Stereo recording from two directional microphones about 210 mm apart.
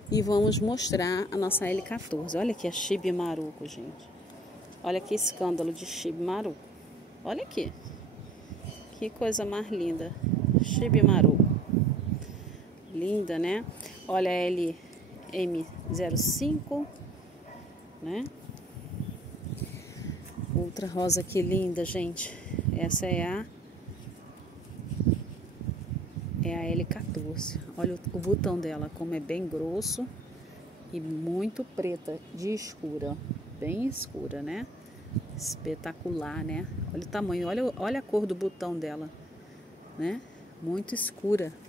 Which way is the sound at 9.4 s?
5° left (ahead or behind).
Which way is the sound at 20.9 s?
15° left (ahead or behind).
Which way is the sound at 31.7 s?
15° right (ahead or behind).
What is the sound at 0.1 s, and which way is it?
A woman's voice, 20° left (ahead or behind).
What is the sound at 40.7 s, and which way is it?
Speech, 5° left (ahead or behind).